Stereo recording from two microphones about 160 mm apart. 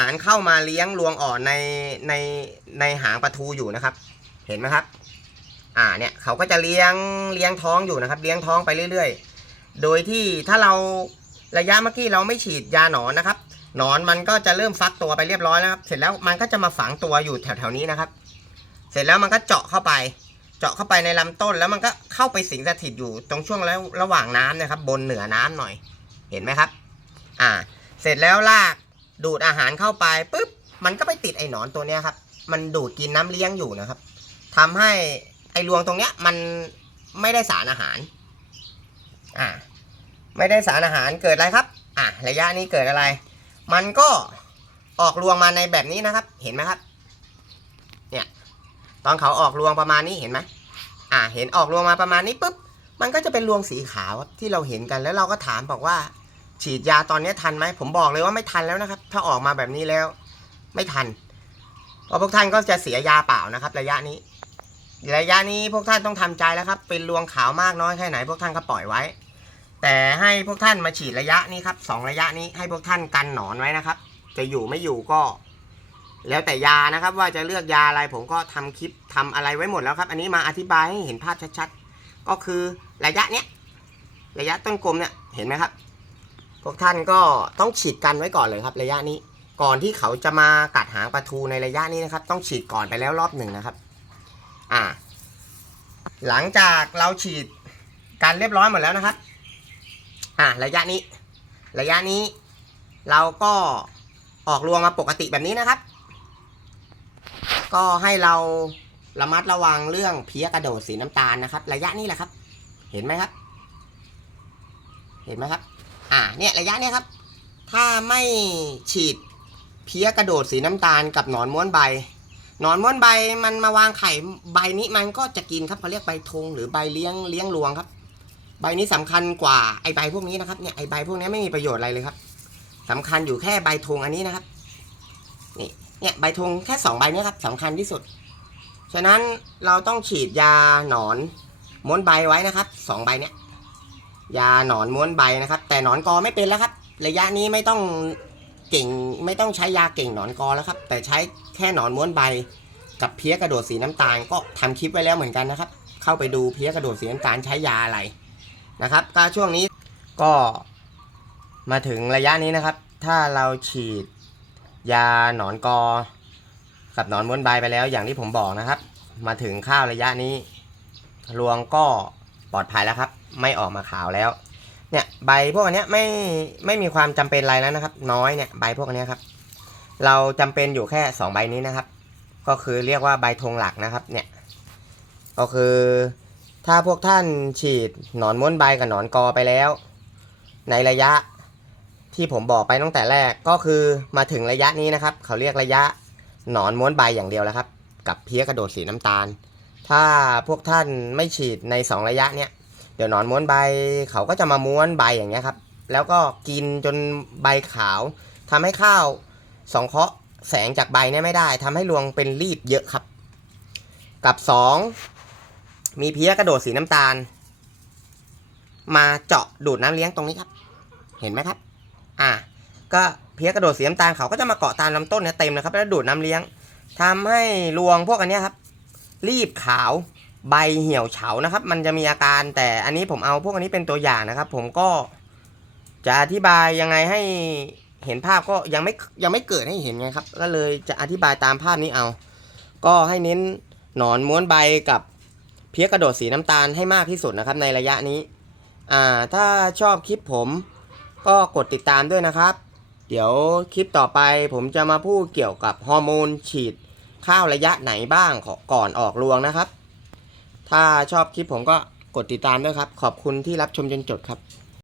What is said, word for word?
หารเข้ามาเลี้ยงรวงอ่อนในในในหางปลาทูอยู่นะครับเห็นไหมครับอ่าเนี่ยเขาก็จะเลี้ยงเลี้ยงท้องอยู่นะครับเลี้ยงท้องไปเรื่อยๆโดยที่ถ้าเราระยะเมื่อกี้เราไม่ฉีดยาหนอนนะครับหนอนมันก็จะเริ่มฟักตัวไปเรียบร้อยแล้วครับเสร็จแล้วมันก็จะมาฝังตัวอยู่แถวๆนี้นะครับเสร็จแล้วมันก็เจาะเข้าไปเจาะเข้าไปในลำต้นแล้วมันก็เข้าไปสิงสถิตอยู่ตรงช่วงแล้วระหว่างน้ำนะครับบนเหนือน้ำหน่อยเห็นไหมครับอ่าเสร็จแล้วรากดูดอาหารเข้าไปปุ๊บมันก็ไปติดไอ้หนอนตัวเนี้ยครับมันดูดกินน้ำเลี้ยงอยู่นะครับทำให้ไอ้รวงตรงเนี้ยมันไม่ได้สารอาหารอ่าไม่ได้สารอาหารเกิดอะไรครับอ่ะระยะนี้เกิดอะไรมันก็ออกรวงมาในแบบนี้นะครับเห็นไหมครับเนี่ยตอนเขาออกรวงประมาณนี้เห็นไหมอ่าเห็นออกรวงมาประมาณนี้ปุ๊บมันก็จะเป็นรวงสีขาวที่เราเห็นกันแล้วเราก็ถามบอกว่าฉีดยาตอนนี้ทันไหมผมบอกเลยว่าไม่ทันแล้วนะครับถ้าออกมาแบบนี้แล้วไม่ทันเพราะพวกท่านก็จะเสียยาเปล่านะครับระยะนี้ระยะนี้พวกท่านต้องทำใจแล้วครับเป็นรวงขาวมากน้อยแค่ไหนพวกท่านก็ปล่อยไว้แต่ให้พวกท่านมาฉีดระยะนี้ครับสองระยะนี้ให้พวกท่านกันหนอนไว้นะครับจะอยู่ไม่อยู่ก็แล้วแต่ยานะครับว่าจะเลือกยาอะไรผมก็ทำคลิปทำอะไรไว้หมดแล้วครับอันนี้มาอธิบายให้เห็นภาพชัดๆก็คือระยะเนี้ยระยะต้นกลมเนี่ยเห็นไหมครับพวกท่านก็ต้องฉีดกันไว้ก่อนเลยครับระยะนี้ก่อนที่เขาจะมากัดหางปลาทูในระยะนี้นะครับต้องฉีดก่อนไปแล้วรอบหนึ่งนะครับอ่าหลังจากเราฉีดกันเรียบร้อยหมดแล้วนะครับอ่าระยะนี้ระยะนี้เราก็ออกรวงมาปกติแบบนี้นะครับก็ให้เราระมัดระวังเรื่องเพี้ยกระโดดสีน้ำตาลนะครับระยะนี้แหละครับเห็นไหมครับเห็นไหมครับอ่าเนี่ยระยะเนี้ยครับถ้าไม่ฉีดเพี้ยกระโดดสีน้ำตาลกับหนอนม้วนใบหนอนม้วนใบมันมาวางไข่ใบนี้มันก็จะกินครับเขาเรียกใบธงหรือใบเลี้ยงเลี้ยงรวงครับใบนี้สำคัญกว่าไอใบพวกนี้นะครับเนี่ยไอใบพวกนี้ไม่มีประโยชน์อะไรเลยครับสำคัญอยู่แค่ใบธงอันนี้นะครับนี่เนี่ยใบธงแค่สองใบนี้ครับสำคัญที่สุดฉะนั้นเราต้องฉีดยาหนอนม้วนใบไว้นะครับสองใบเนี้ยยาหนอนม้วนใบนะครับแต่หนอนกอไม่เป็นแล้วครับระยะนี้ไม่ต้องเก่งไม่ต้องใช้ยาเก่งหนอนกอแล้วครับแต่ใช้แค่หนอนม้วนใบกับเพี้ยกระโดดสีน้ำตาลก็ทำคลิปไว้แล้วเหมือนกันนะครับเข้าไปดูเพี้ยกระโดดสีน้ำตาลใช้ยาอะไรนะครับก็ช่วงนี้ก็มาถึงระยะนี้นะครับถ้าเราฉีดยาหนอนกอกับหนอนม้วนใบไปแล้วอย่างที่ผมบอกนะครับมาถึงข้าวระยะนี้รวงก็ปลอดภัยแล้วครับไม่ออกมาขาวแล้วเนี่ยใบพวกนี้ไม่ไม่มีความจำเป็นอะไรแล้วนะครับน้อยเนี่ยใบพวกนี้ครับเราจำเป็นอยู่แค่สองใบนี้นะครับก็คือเรียกว่าใบธงหลักนะครับเนี่ยก็คือถ้าพวกท่านฉีดหนอนม้วนใบกับหนอนกอไปแล้วในระยะที่ผมบอกไปตั้งแต่แรกก็คือมาถึงระยะนี้นะครับเขาเรียกระยะหนอนม้วนใบอย่างเดียวแล้วครับกับเพี้ยกระโดดสีน้ำตาลถ้าพวกท่านไม่ฉีดในสองระยะเนี้ยเดี๋ยวหนอนม้วนใบเขาก็จะมาม้วนใบอย่างเงี้ยครับแล้วก็กินจนใบขาวทำให้ข้าวสองเคราะห์แสงจากใบเนี่ยไม่ได้ทำให้รวงเป็นรีบเยอะครับกับสองมีเพี้ยกระโดดสีน้ำตาลมาเจาะดูดน้ำเลี้ยงตรงนี้ครับเห็นไหมครับอ่าก็เพี้ยกระโดดสีน้ำตาลเขาก็จะมาเกาะตามลำต้นเนี่ยเต็มเลยครับแล้วดูดน้ำเลี้ยงทำให้รวงพวกอันนี้ครับรีบขาวใบเหี่ยวเฉานะครับมันจะมีอาการแต่อันนี้ผมเอาพวกอันนี้เป็นตัวอย่างนะครับผมก็จะอธิบายยังไงให้เห็นภาพก็ยังไม่ยังไม่เกิดให้เห็นไงครับก็เลยจะอธิบายตามภาพนี้เอาก็ให้เน้นหนอนม้วนใบกับเพี้ยกระโดดสีน้ำตาลให้มากที่สุดนะครับในระยะนี้อ่าถ้าชอบคลิปผมก็กดติดตามด้วยนะครับเดี๋ยวคลิปต่อไปผมจะมาพูดเกี่ยวกับฮอร์โมนฉีดข้าวระยะไหนบ้างก่อนออกรวงนะครับถ้าชอบคลิปผมก็กดติดตามด้วยครับขอบคุณที่รับชมจนจบครับ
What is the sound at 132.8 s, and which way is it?
Speech, 25° right (ahead or behind).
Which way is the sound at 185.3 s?
25° right (ahead or behind).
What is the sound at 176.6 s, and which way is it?
Speech, 15° right (ahead or behind).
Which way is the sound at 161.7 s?
15° right (ahead or behind).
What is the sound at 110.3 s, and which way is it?
Speech, 40° right (ahead or behind).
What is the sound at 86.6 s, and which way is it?
Speech, 15° right (ahead or behind).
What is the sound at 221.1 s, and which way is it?
Speech, 25° right (ahead or behind).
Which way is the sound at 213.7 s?
25° right (ahead or behind).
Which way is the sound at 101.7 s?
15° right (ahead or behind).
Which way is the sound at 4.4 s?
10° right (ahead or behind).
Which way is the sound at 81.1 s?
10° right (ahead or behind).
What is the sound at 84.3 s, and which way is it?
Speech, 5° left (ahead or behind).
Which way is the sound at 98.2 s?
10° right (ahead or behind).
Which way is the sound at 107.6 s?
20° right (ahead or behind).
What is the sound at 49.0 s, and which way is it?
Speech, 10° right (ahead or behind).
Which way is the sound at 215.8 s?
20° right (ahead or behind).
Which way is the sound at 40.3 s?
10° right (ahead or behind).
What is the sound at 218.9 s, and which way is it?
Speech, 20° right (ahead or behind).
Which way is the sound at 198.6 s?
30° right (ahead or behind).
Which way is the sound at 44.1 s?
15° right (ahead or behind).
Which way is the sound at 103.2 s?
20° right (ahead or behind).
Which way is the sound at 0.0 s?
5° left (ahead or behind).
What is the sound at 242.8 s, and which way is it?
Speech, 30° right (ahead or behind).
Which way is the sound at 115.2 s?
30° right (ahead or behind).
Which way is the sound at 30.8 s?
10° right (ahead or behind).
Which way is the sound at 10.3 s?
10° right (ahead or behind).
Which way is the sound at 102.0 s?
5° left (ahead or behind).